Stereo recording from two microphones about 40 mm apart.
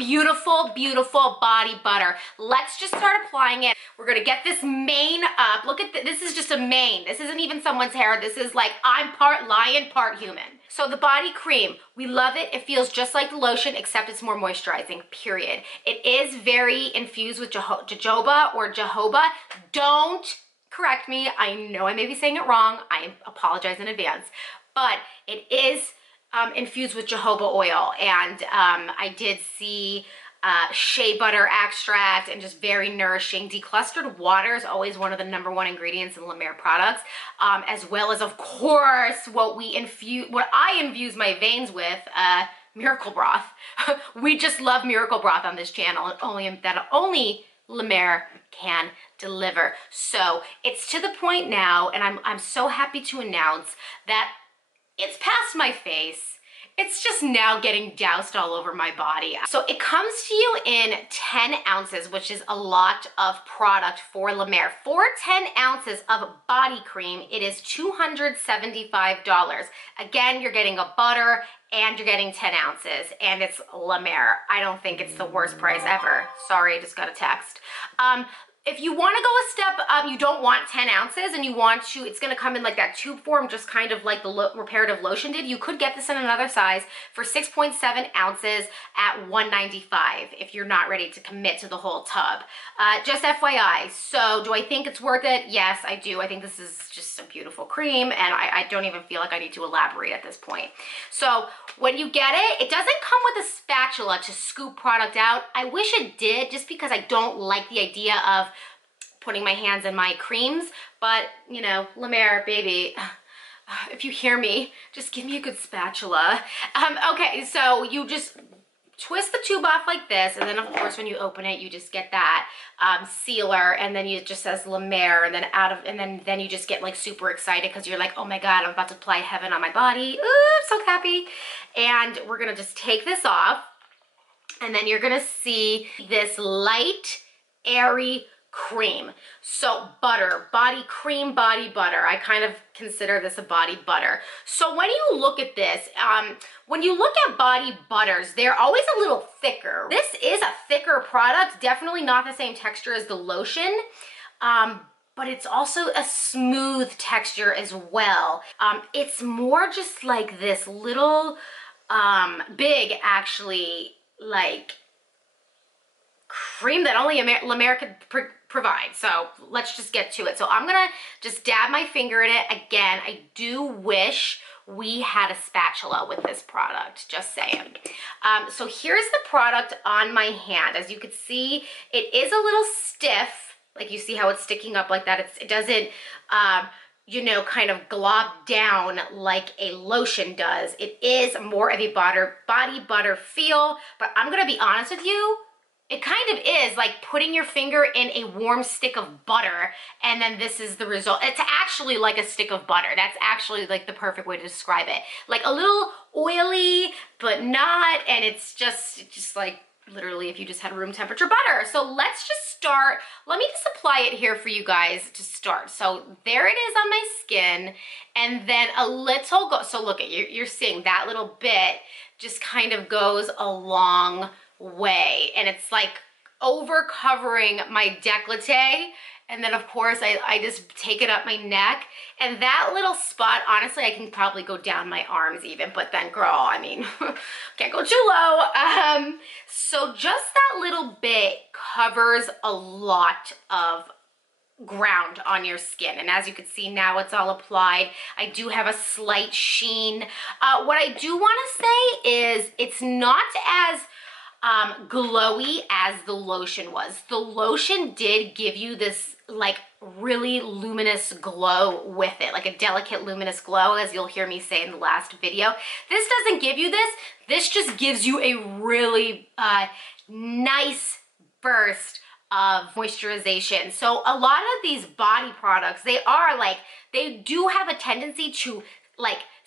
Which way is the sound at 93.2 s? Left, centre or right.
Centre.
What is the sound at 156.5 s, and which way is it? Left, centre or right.
A woman's voice, centre.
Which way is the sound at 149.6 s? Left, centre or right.
Left.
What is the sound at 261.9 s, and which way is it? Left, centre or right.
A woman's voice, centre.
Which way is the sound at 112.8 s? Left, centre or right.
Centre.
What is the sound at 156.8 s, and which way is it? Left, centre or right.
A woman's voice, left.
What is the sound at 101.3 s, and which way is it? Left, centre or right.
Speech, left.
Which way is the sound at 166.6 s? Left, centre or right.
Centre.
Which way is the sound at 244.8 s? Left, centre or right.
Centre.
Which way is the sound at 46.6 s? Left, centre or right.
Centre.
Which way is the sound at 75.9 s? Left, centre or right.
Left.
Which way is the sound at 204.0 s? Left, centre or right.
Centre.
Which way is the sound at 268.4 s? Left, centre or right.
Left.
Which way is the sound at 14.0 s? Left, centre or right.
Left.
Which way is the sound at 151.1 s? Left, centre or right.
Centre.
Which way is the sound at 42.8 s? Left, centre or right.
Left.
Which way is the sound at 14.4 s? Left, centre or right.
Centre.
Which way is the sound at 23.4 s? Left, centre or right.
Centre.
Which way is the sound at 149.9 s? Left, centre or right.
Centre.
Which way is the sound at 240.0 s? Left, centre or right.
Centre.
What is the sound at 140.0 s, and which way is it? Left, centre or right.
A woman's voice, centre.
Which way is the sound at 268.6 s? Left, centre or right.
Centre.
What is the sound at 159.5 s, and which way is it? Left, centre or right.
A woman's voice, centre.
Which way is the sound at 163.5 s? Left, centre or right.
Centre.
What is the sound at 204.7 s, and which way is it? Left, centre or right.
A woman's voice, centre.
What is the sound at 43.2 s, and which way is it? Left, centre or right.
A woman's voice, centre.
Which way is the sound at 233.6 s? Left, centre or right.
Left.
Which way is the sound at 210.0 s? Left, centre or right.
Centre.